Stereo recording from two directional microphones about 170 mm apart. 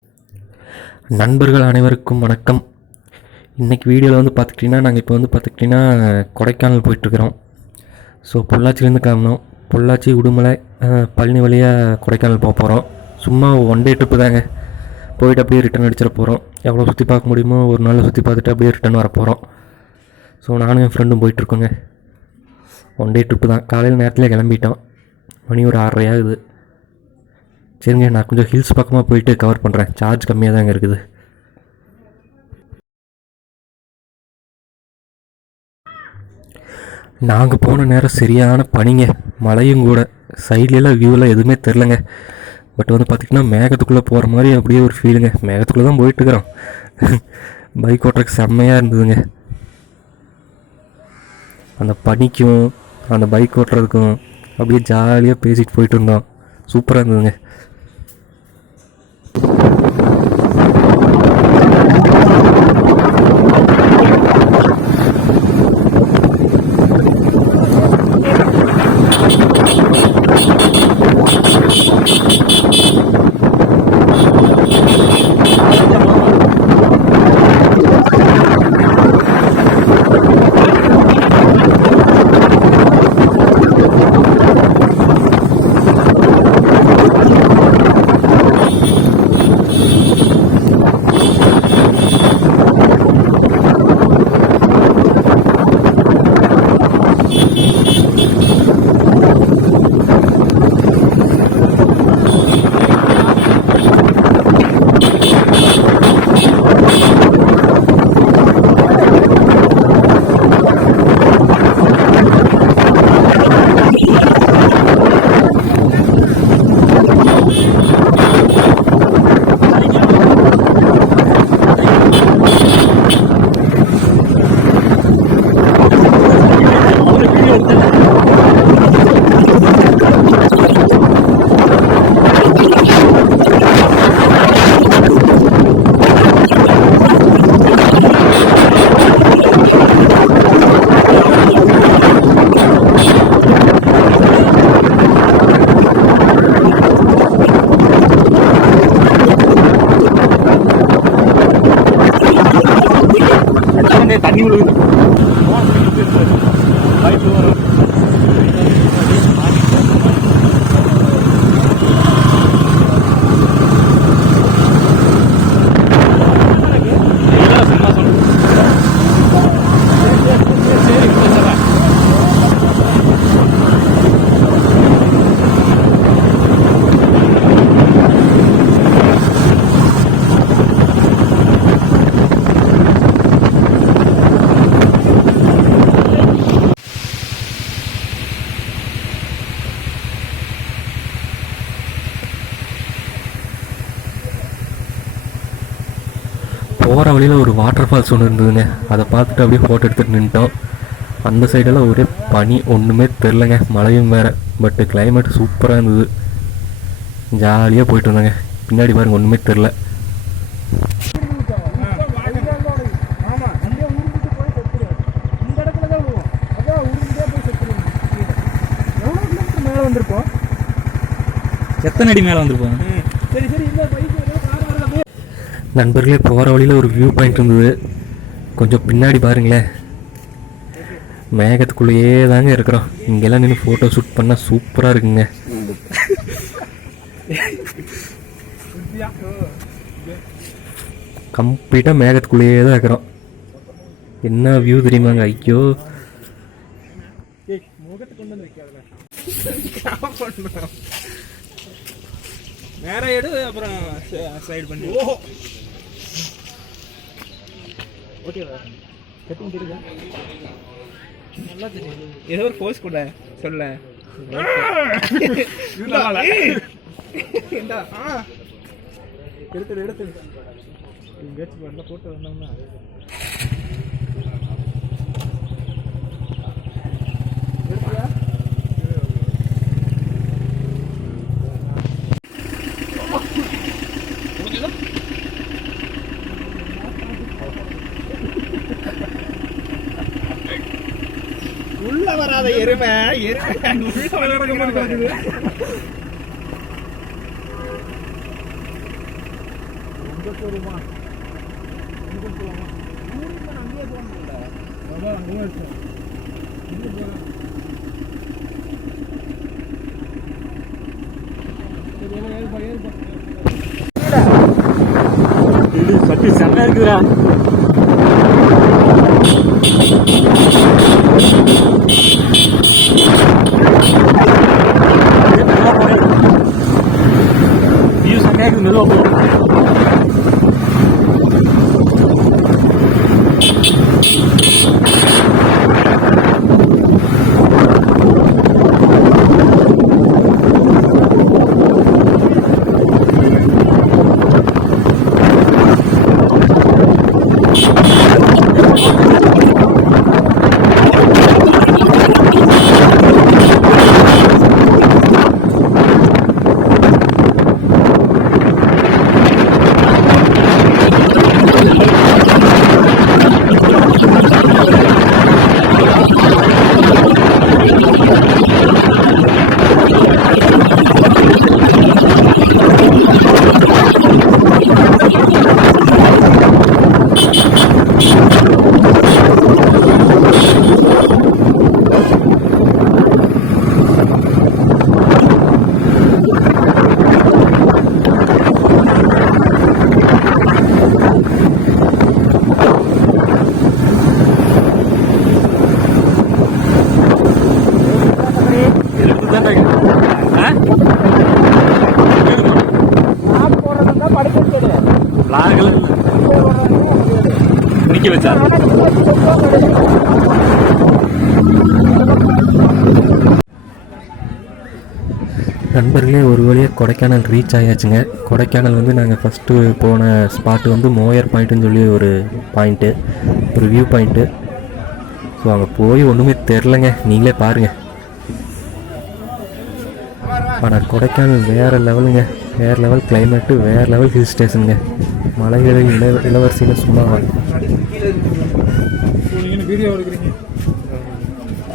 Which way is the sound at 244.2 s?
15° left (ahead or behind).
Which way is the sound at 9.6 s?
30° left (ahead or behind).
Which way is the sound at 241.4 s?
25° left (ahead or behind).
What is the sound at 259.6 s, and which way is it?
Speech, 45° right (ahead or behind).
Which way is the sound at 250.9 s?
35° right (ahead or behind).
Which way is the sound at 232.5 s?
30° left (ahead or behind).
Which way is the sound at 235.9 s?
Centre (ahead or behind).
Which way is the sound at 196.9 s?
30° left (ahead or behind).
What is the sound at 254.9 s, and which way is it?
Speech, 40° right (ahead or behind).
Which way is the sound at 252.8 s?
25° right (ahead or behind).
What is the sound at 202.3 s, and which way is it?
Speech, 25° left (ahead or behind).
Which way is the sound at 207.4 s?
30° left (ahead or behind).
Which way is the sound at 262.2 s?
55° right (ahead or behind).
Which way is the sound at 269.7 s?
15° right (ahead or behind).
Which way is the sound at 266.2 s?
60° right (ahead or behind).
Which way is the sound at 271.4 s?
10° left (ahead or behind).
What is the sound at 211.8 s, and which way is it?
Vehicle, 50° left (ahead or behind).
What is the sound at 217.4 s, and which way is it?
Vehicle, 35° left (ahead or behind).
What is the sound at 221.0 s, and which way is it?
Vehicle, 15° left (ahead or behind).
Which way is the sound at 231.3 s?
30° left (ahead or behind).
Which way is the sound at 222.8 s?
40° left (ahead or behind).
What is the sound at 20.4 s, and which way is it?
Speech, 25° left (ahead or behind).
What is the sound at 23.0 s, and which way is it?
Speech, 30° left (ahead or behind).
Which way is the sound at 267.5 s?
30° right (ahead or behind).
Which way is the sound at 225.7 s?
30° left (ahead or behind).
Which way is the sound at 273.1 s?
65° right (ahead or behind).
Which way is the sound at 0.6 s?
35° left (ahead or behind).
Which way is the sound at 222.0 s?
25° right (ahead or behind).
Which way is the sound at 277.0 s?
30° right (ahead or behind).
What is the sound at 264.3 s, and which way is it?
Speech, centre (ahead or behind).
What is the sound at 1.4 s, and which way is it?
Speech, 35° left (ahead or behind).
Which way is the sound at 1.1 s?
25° left (ahead or behind).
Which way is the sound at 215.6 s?
30° left (ahead or behind).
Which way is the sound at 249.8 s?
10° right (ahead or behind).